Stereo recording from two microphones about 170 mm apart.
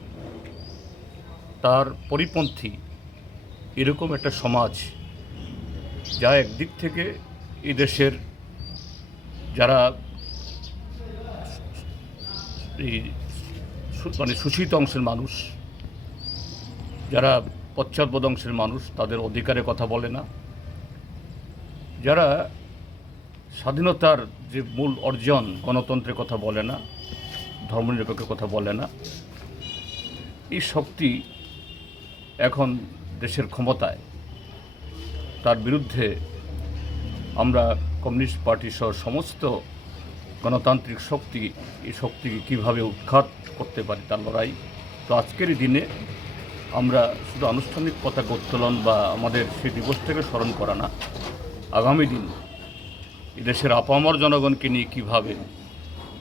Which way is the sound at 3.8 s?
10° right (ahead or behind).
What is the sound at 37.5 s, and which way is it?
A man's voice, 15° right (ahead or behind).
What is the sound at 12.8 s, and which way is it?
A man's voice, 10° right (ahead or behind).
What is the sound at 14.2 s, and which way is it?
A man's voice, 15° right (ahead or behind).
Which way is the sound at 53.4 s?
10° right (ahead or behind).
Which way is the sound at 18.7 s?
10° right (ahead or behind).